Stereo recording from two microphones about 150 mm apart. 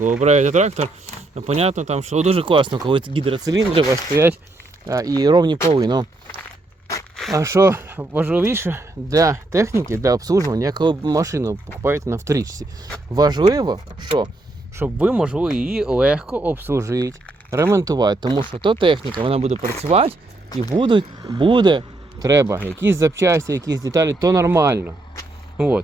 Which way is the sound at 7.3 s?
20° right (ahead or behind).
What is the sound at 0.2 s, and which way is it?
Speech, 50° right (ahead or behind).